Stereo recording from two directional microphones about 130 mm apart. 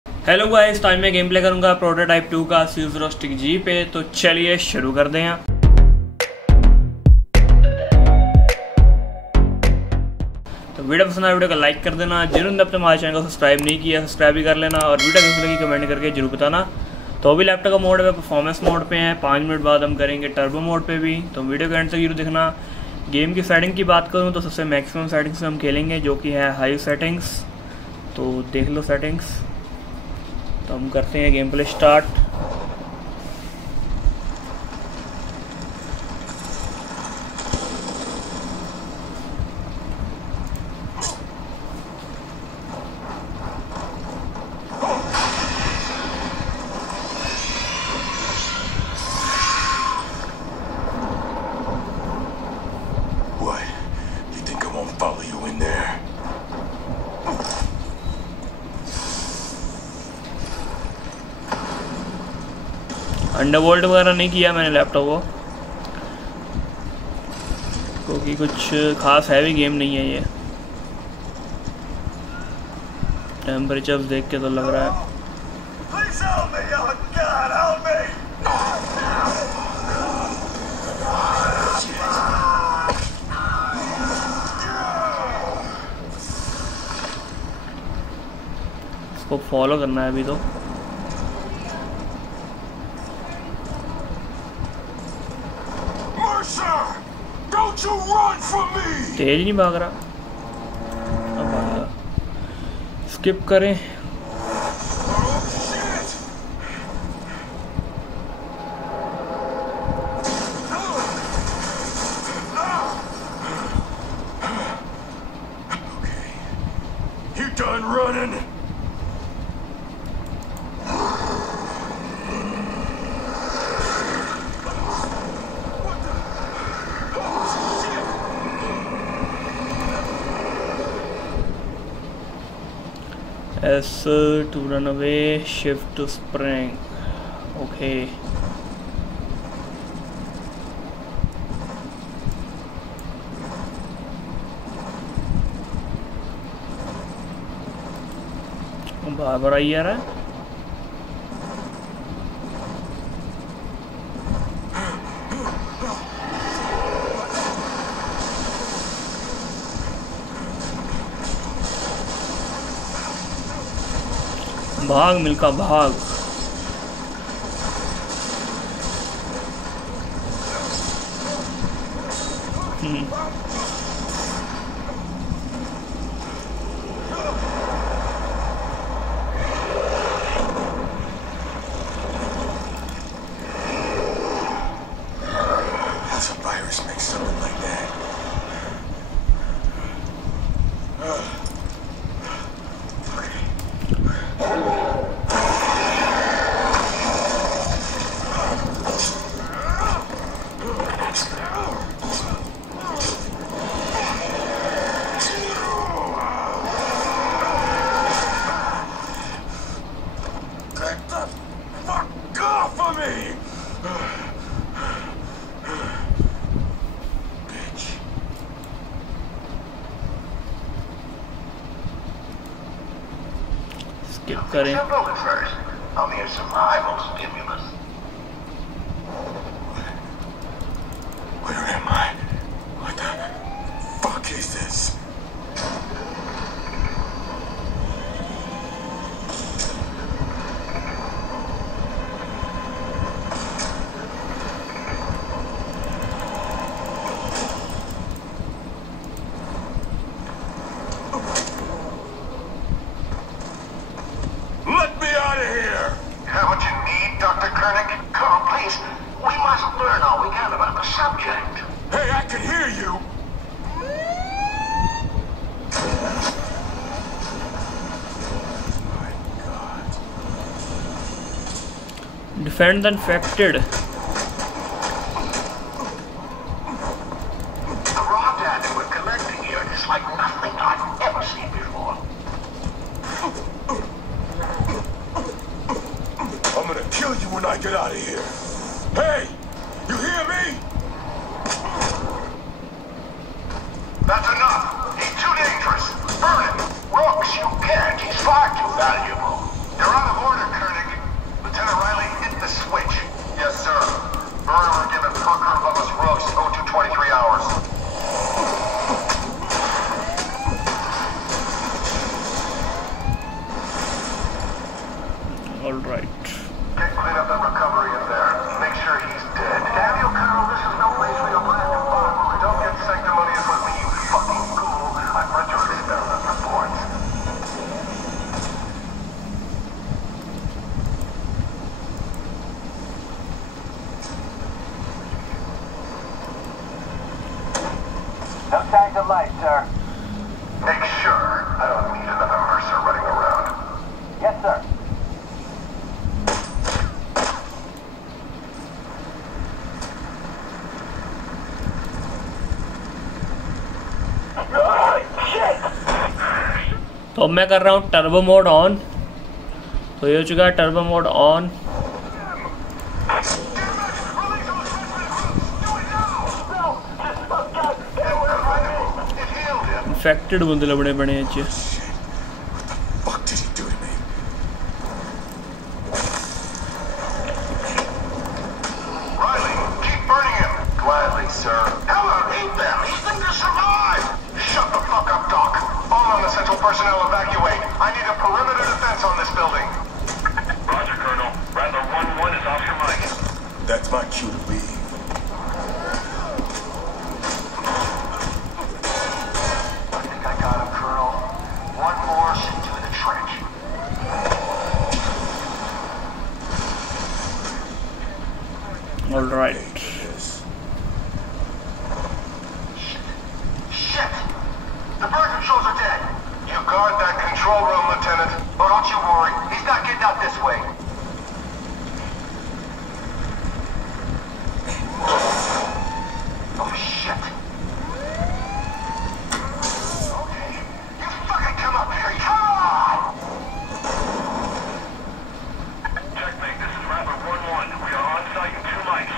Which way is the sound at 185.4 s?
5° left (ahead or behind).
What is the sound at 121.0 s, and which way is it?
Roar, 20° right (ahead or behind).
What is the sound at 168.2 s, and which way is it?
Vehicle, 45° right (ahead or behind).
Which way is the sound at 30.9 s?
55° left (ahead or behind).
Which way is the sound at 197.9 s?
20° right (ahead or behind).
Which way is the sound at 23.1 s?
5° left (ahead or behind).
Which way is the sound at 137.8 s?
5° left (ahead or behind).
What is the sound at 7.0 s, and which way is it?
Music, centre (ahead or behind).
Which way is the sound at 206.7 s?
15° right (ahead or behind).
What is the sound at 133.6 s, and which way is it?
Mantra, centre (ahead or behind).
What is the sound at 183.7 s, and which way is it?
Vehicle, 20° right (ahead or behind).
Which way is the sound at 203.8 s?
15° right (ahead or behind).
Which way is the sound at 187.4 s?
5° left (ahead or behind).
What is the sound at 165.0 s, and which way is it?
A man's voice, centre (ahead or behind).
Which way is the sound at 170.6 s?
45° right (ahead or behind).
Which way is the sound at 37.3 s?
45° right (ahead or behind).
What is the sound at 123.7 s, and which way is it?
Vehicle, 15° right (ahead or behind).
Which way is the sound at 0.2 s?
Centre (ahead or behind).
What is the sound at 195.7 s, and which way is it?
Vehicle, 5° left (ahead or behind).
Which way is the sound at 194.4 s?
5° left (ahead or behind).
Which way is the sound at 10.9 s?
Centre (ahead or behind).